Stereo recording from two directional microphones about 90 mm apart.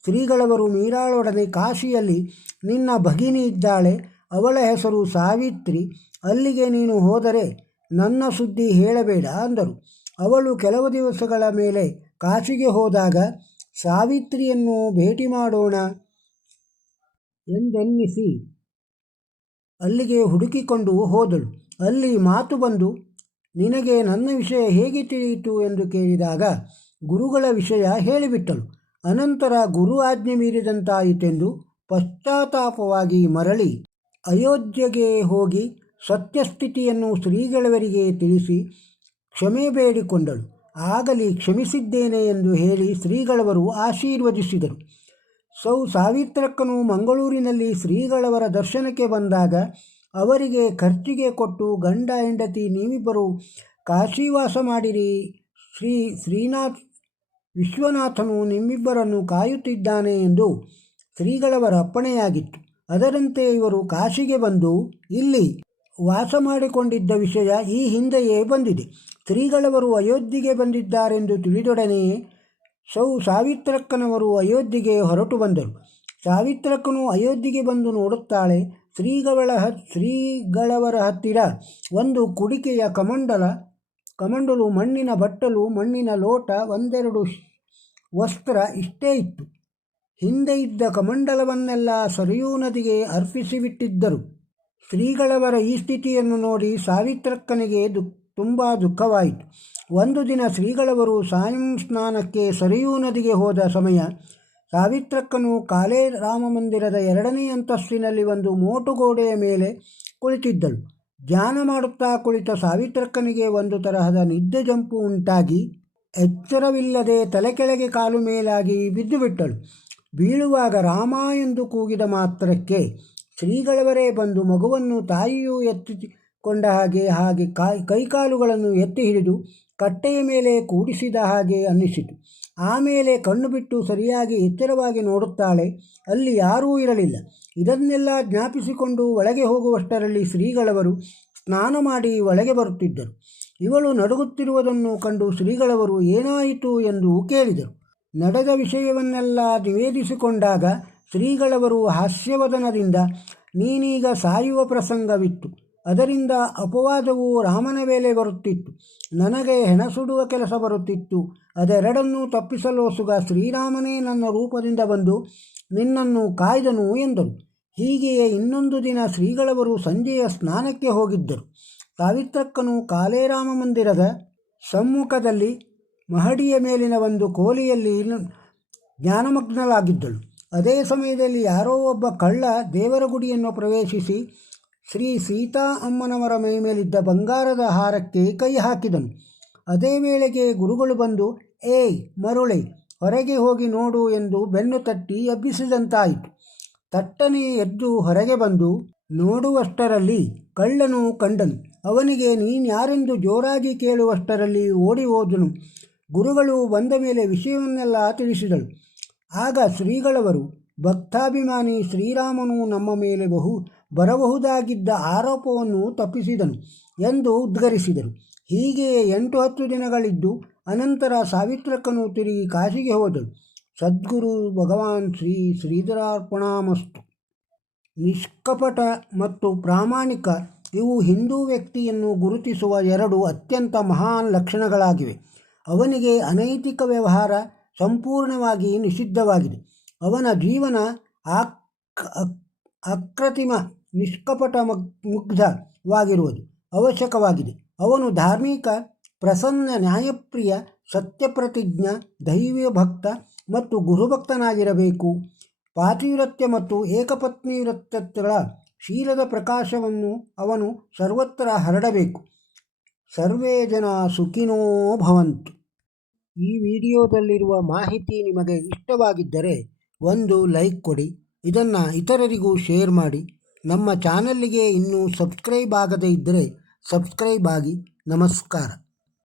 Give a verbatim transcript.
ಶ್ರೀಗಳವರು ಮೀರಾಳೊಡನೆ ಕಾಶಿಯಲ್ಲಿ ನಿನ್ನ ಭಗಿನಿ ಇದ್ದಾಳೆ, ಅವಳ ಹೆಸರು ಸಾವಿತ್ರಿ. ಅಲ್ಲಿಗೆ ನೀನು ಹೋದರೆ ನನ್ನ ಸುದ್ದಿ ಹೇಳಬೇಡ ಅಂದರು. ಅವಳು ಕೆಲವು ದಿವಸಗಳ ಮೇಲೆ ಕಾಶಿಗೆ ಹೋದಾಗ ಸಾವಿತ್ರಿಯನ್ನು ಭೇಟಿ ಮಾಡೋಣ ಎಂದೆನ್ನಿಸಿ ಅಲ್ಲಿಗೆ ಹುಡುಕಿಕೊಂಡು ಹೋದಳು. ಅಲ್ಲಿ ಮಾತು ಬಂದು, ನಿನಗೆ ನನ್ನ ವಿಷಯ ಹೇಗೆ ತಿಳಿಯಿತು ಎಂದು ಕೇಳಿದಾಗ ಗುರುಗಳ ವಿಷಯ ಹೇಳಿಬಿಟ್ಟಳು. ಅನಂತರ ಗುರು ಆಜ್ಞೆ ಮೀರಿದಂತಾಯಿತೆಂದು ಪಶ್ಚಾತ್ತಾಪವಾಗಿ ಮರಳಿ ಅಯೋಧ್ಯೆಗೆ ಹೋಗಿ ಸತ್ಯಸ್ಥಿತಿಯನ್ನು ಶ್ರೀಗಳವರಿಗೆ ತಿಳಿಸಿ ಕ್ಷಮೆ ಬೇಡಿಕೊಂಡಳು. ಆಗಲಿ ಕ್ಷಮಿಸಿದ್ದೇನೆ ಎಂದು ಹೇಳಿ ಶ್ರೀಗಳವರು ಆಶೀರ್ವದಿಸಿದರು. ಸೌ ಸಾವಿತ್ರಕ್ಕನು ಮಂಗಳೂರಿನಲ್ಲಿ ಶ್ರೀಗಳವರ ದರ್ಶನಕ್ಕೆ ಬಂದಾಗ ಅವರಿಗೆ ಖರ್ಚಿಗೆ ಕೊಟ್ಟು ಗಂಡ ಹೆಂಡತಿ ನೀವಿಬ್ಬರು ಕಾಶಿವಾಸ ಮಾಡಿರಿ, ಶ್ರೀ ಶ್ರೀನಾಥ್ ವಿಶ್ವನಾಥನು ನಿಮ್ಮಿಬ್ಬರನ್ನು ಕಾಯುತ್ತಿದ್ದಾನೆ ಎಂದು ಶ್ರೀಗಳವರ ಅಪ್ಪಣೆಯಾಗಿತ್ತು. ಅದರಂತೆ ಇವರು ಕಾಶಿಗೆ ಬಂದು ಇಲ್ಲಿ ವಾಸ ಮಾಡಿಕೊಂಡಿದ್ದ ವಿಷಯ ಈ ಹಿಂದೆಯೇ ಬಂದಿದೆ. ಶ್ರೀಗಳವರು ಅಯೋಧ್ಯೆಗೆ ಬಂದಿದ್ದಾರೆಂದು ತಿಳಿದೊಡನೆ ಸೌ ಸಾವಿತ್ರಕ್ಕನವರು ಅಯೋಧ್ಯೆಗೆ ಹೊರಟು ಬಂದರು. ಸಾವಿತ್ರಕ್ಕನು ಅಯೋಧ್ಯೆಗೆ ಬಂದು ನೋಡುತ್ತಾಳೆ. ಶ್ರೀಗಳ ಹ ಶ್ರೀಗಳವರ ಹತ್ತಿರ ಒಂದು ಕುಡಿಕೆಯ ಕಮಂಡಲ ಕಮಂಡಲು ಮಣ್ಣಿನ ಬಟ್ಟಲು, ಮಣ್ಣಿನ ಲೋಟ, ಒಂದೆರಡು ವಸ್ತ್ರ ಇಷ್ಟೇ ಇತ್ತು. ಹಿಂದೆ ಇದ್ದ ಕಮಂಡಲವನ್ನೆಲ್ಲ ಸರಿಯೂ ನದಿಗೆ ಅರ್ಪಿಸಿಬಿಟ್ಟಿದ್ದರು. ಶ್ರೀಗಳವರ ಈ ಸ್ಥಿತಿಯನ್ನು ನೋಡಿ ಸಾವಿತ್ರಕ್ಕನಿಗೆ ದು ತುಂಬ ದುಃಖವಾಯಿತು. ಒಂದು ದಿನ ಶ್ರೀಗಳವರು ಸಾಯಂ ಸ್ನಾನಕ್ಕೆ ಸರಿಯೂ ನದಿಗೆ ಹೋದ ಸಮಯ ಸಾವಿತ್ರಕ್ಕನು ಕಾಲೇ ರಾಮ ಮಂದಿರದ ಎರಡನೇ ಅಂತಸ್ತಿನಲ್ಲಿ ಒಂದು ಮೋಟುಗೋಡೆಯ ಮೇಲೆ ಕುಳಿತಿದ್ದಳು. ಧ್ಯಾನ ಮಾಡುತ್ತಾ ಕುಳಿತ ಸಾವಿತ್ರಕ್ಕನಿಗೆ ಒಂದು ತರಹದ ನಿದ್ದೆ ಜಂಪು ಉಂಟಾಗಿ ಎಚ್ಚರವಿಲ್ಲದೆ ತಲೆ ಕೆಳಗೆ ಕಾಲು ಮೇಲಾಗಿ ಬಿದ್ದು ಬಿಟ್ಟಳು. ಬೀಳುವಾಗ ರಾಮ ಎಂದು ಕೂಗಿದ ಮಾತ್ರಕ್ಕೆ ಶ್ರೀಗಳವರೇ ಬಂದು ಮಗುವನ್ನು ತಾಯಿಯೂ ಎತ್ತಿಕೊಂಡ ಹಾಗೆ ಹಾಗೆ ಕೈಕಾಲುಗಳನ್ನು ಎತ್ತಿ ಹಿಡಿದು ಕಟ್ಟೆಯ ಮೇಲೆ ಕೂಡಿಸಿದ ಹಾಗೆ ಅನ್ನಿಸಿತು. ಆಮೇಲೆ ಕಣ್ಣು ಬಿಟ್ಟು ಸರಿಯಾಗಿ ಎಚ್ಚರವಾಗಿ ನೋಡುತ್ತಾಳೆ. ಅಲ್ಲಿ ಯಾರೂ ಇರಲಿಲ್ಲ. ಇದನ್ನೆಲ್ಲ ಜ್ಞಾಪಿಸಿಕೊಂಡು ಒಳಗೆ ಹೋಗುವಷ್ಟರಲ್ಲಿ ಶ್ರೀಗಳವರು ಸ್ನಾನ ಮಾಡಿ ಒಳಗೆ ಬರುತ್ತಿದ್ದರು. ಇವಳು ನಡುಗುತ್ತಿರುವುದನ್ನು ಕಂಡು ಶ್ರೀಗಳವರು ಏನಾಯಿತು ಎಂದು ಕೇಳಿದರು. ನಡೆದ ವಿಷಯವನ್ನೆಲ್ಲ ನಿವೇದಿಸಿಕೊಂಡಾಗ ಶ್ರೀಗಳವರು ಹಾಸ್ಯವದನದಿಂದ, ನೀನೀಗ ಸಾಯುವ ಪ್ರಸಂಗವಿತ್ತು, ಅದರಿಂದ ಅಪವಾದವು ರಾಮನ ಮೇಲೆ ಬರುತ್ತಿತ್ತು, ನನಗೆ ಹೆಣ ಸುಡುವ ಕೆಲಸ ಬರುತ್ತಿತ್ತು. ಅದೆರಡನ್ನೂ ತಪ್ಪಿಸಲೋಸುಗ ಶ್ರೀರಾಮನೇ ನನ್ನ ರೂಪದಿಂದ ಬಂದು ನಿನ್ನನ್ನು ಕಾಯ್ದನು ಎಂದರು. ಹೀಗೆಯೇ ಇನ್ನೊಂದು ದಿನ ಶ್ರೀಗಳವರು ಸಂಜೆಯ ಸ್ನಾನಕ್ಕೆ ಹೋಗಿದ್ದರು. ಸಾವಿತ್ರಕ್ಕನು ಕಾಲೇರಾಮ ಮಂದಿರದ ಸಮ್ಮುಖದಲ್ಲಿ ಮಹಡಿಯ ಮೇಲಿನ ಒಂದು ಕೋಲಿಯಲ್ಲಿ ಜ್ಞಾನಮಗ್ನಳಾಗಿದ್ದಳು. ಅದೇ ಸಮಯದಲ್ಲಿ ಯಾರೋ ಒಬ್ಬ ಕಳ್ಳ ದೇವರ ಗುಡಿಯನ್ನು ಪ್ರವೇಶಿಸಿ ಶ್ರೀ ಸೀತಾ ಅಮ್ಮನವರ ಮೈಮೇಲಿದ್ದ ಬಂಗಾರದ ಹಾರಕ್ಕೆ ಕೈ ಹಾಕಿದನು. ಅದೇ ವೇಳೆಗೆ ಗುರುಗಳು ಬಂದು, ಏಯ್ ಮರುಳೆ, ಹೊರಗೆ ಹೋಗಿ ನೋಡು ಎಂದು ಬೆನ್ನು ತಟ್ಟಿ ಎಬ್ಬಿಸಿದಂತಾಯಿತು. ತಟ್ಟನೆ ಎದ್ದು ಹೊರಗೆ ಬಂದು ನೋಡುವಷ್ಟರಲ್ಲಿ ಕಳ್ಳನು ಕಂಡನು. ಅವನಿಗೆ ನೀನ್ಯಾರೆಂದು ಜೋರಾಗಿ ಕೇಳುವಷ್ಟರಲ್ಲಿ ಓಡಿ ಹೋದನು. ಗುರುಗಳು ಬಂದ ಮೇಲೆ ವಿಷಯವನ್ನೆಲ್ಲ ತಿಳಿಸಿದಳು. ಆಗ ಶ್ರೀಗಳವರು, ಭಕ್ತಾಭಿಮಾನಿ ಶ್ರೀರಾಮನು ನಮ್ಮ ಮೇಲೆ ಬಹು ಬರಬಹುದಾಗಿದ್ದ ಆರೋಪವನ್ನು ತಪ್ಪಿಸಿದನು ಎಂದು ಉದ್ಗರಿಸಿದರು. ಹೀಗೆಯೇ ಎಂಟು ಹತ್ತು ದಿನಗಳಿದ್ದು ಅನಂತರ ಸಾವಿತ್ರಕ್ಕನು ತಿರುಗಿ ಕಾಶಿಗೆ ಹೋದಳು. ಸದ್ಗುರು ಭಗವಾನ್ ಶ್ರೀ ಶ್ರೀಧರಾರ್ಪಣಾಮಸ್ತು. ನಿಷ್ಕಪಟ ಮತ್ತು ಪ್ರಾಮಾಣಿಕ ಇವು ಹಿಂದೂ ವ್ಯಕ್ತಿಯನ್ನು ಗುರುತಿಸುವ ಎರಡು ಅತ್ಯಂತ ಮಹಾನ್ ಲಕ್ಷಣಗಳಾಗಿವೆ. ಅವನಿಗೆ ಅನೈತಿಕ ವ್ಯವಹಾರ ಸಂಪೂರ್ಣವಾಗಿ ನಿಷಿದ್ಧವಾಗಿದೆ. ಅವನ ಜೀವನ ಆಕ್ ಅಕೃತ್ರಿಮ, ನಿಷ್ಕಪಟ ಮುಗ್ಧವಾಗಿರುವುದು ಅವಶ್ಯಕವಾಗಿದೆ. ಅವನು ಧಾರ್ಮಿಕ, ಪ್ರಸನ್ನ, ನ್ಯಾಯಪ್ರಿಯ, ಸತ್ಯಪ್ರತಿಜ್ಞ, ದೈವಭಕ್ತ ಮತ್ತು ಗುರುಭಕ್ತನಾಗಿರಬೇಕು. ಪಾತಿವ್ರತ್ಯ ಮತ್ತು ಏಕಪತ್ನಿವ್ರತ್ಯಗಳ ಶೀಲದ ಪ್ರಕಾಶವನ್ನು ಅವನು ಸರ್ವತ್ರ ಹರಡಬೇಕು. ಸರ್ವೇ ಜನ ಸುಖಿನೋ ಭವಂತು. ಈ ವಿಡಿಯೋದಲ್ಲಿರುವ ಮಾಹಿತಿ ನಿಮಗೆ ಇಷ್ಟವಾಗಿದ್ದರೆ ಒಂದು ಲೈಕ್ ಕೊಡಿ, ಇದನ್ನು ಇತರರಿಗೂ ಶೇರ್ ಮಾಡಿ. ನಮ್ಮ ಚಾನಲ್ಲಿಗೆ ಇನ್ನೂ ಸಬ್ಸ್ಕ್ರೈಬ್ ಆಗದೇ ಇದ್ದರೆ ಸಬ್ಸ್ಕ್ರೈಬ್ ಆಗಿ. ನಮಸ್ಕಾರ.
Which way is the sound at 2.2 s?
20° left (ahead or behind).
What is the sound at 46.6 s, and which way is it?
Speech, 20° left (ahead or behind).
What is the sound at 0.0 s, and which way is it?
Speech, 30° left (ahead or behind).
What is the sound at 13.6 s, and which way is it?
Speech, 30° left (ahead or behind).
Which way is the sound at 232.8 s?
35° left (ahead or behind).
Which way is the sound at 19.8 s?
25° left (ahead or behind).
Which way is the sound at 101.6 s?
15° left (ahead or behind).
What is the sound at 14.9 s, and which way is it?
Speech, 30° left (ahead or behind).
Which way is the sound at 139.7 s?
25° left (ahead or behind).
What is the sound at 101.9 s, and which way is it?
Speech, 25° left (ahead or behind).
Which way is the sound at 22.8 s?
25° left (ahead or behind).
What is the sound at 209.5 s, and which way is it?
A man's voice, 30° left (ahead or behind).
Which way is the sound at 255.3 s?
35° left (ahead or behind).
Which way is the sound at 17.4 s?
20° left (ahead or behind).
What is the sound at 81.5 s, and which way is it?
Speech, 15° left (ahead or behind).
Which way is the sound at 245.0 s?
20° left (ahead or behind).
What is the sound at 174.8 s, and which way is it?
Speech, 20° left (ahead or behind).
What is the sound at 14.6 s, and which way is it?
Speech, 20° left (ahead or behind).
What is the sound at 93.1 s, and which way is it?
Speech, 25° left (ahead or behind).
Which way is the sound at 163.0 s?
25° left (ahead or behind).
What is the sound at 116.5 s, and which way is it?
Speech, 25° left (ahead or behind).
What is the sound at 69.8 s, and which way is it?
Speech, 25° left (ahead or behind).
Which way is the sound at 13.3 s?
20° left (ahead or behind).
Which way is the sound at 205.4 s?
15° left (ahead or behind).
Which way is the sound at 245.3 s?
35° left (ahead or behind).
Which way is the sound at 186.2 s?
30° left (ahead or behind).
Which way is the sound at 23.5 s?
25° left (ahead or behind).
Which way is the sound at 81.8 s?
25° left (ahead or behind).